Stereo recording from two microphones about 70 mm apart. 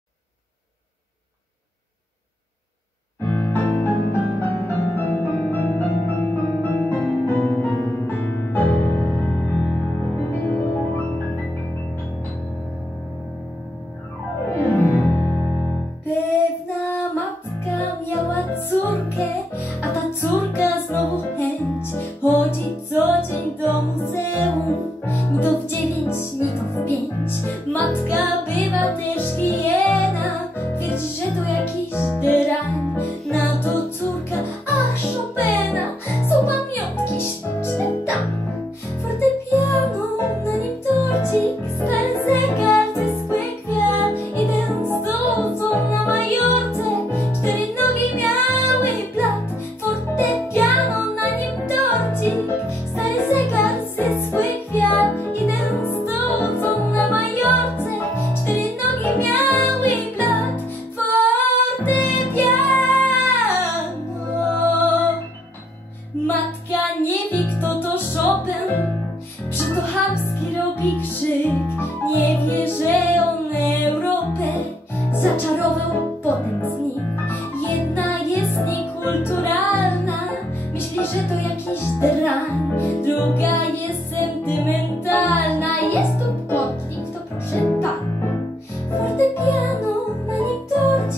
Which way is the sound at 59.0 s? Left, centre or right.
Left.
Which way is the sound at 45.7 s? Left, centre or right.
Left.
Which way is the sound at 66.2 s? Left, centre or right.
Left.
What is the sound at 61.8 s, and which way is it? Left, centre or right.
Music, left.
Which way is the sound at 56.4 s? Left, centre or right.
Left.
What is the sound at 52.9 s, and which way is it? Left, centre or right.
Music, left.